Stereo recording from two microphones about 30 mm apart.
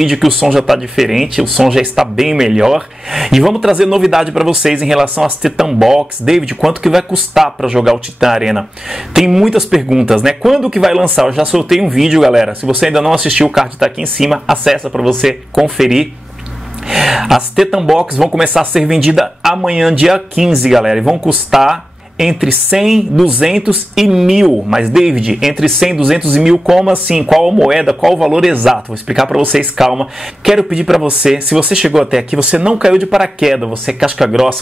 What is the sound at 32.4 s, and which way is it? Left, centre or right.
Speech, right.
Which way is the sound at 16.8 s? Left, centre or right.
Centre.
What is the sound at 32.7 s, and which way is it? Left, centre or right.
Speech, centre.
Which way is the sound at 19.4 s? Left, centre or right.
Centre.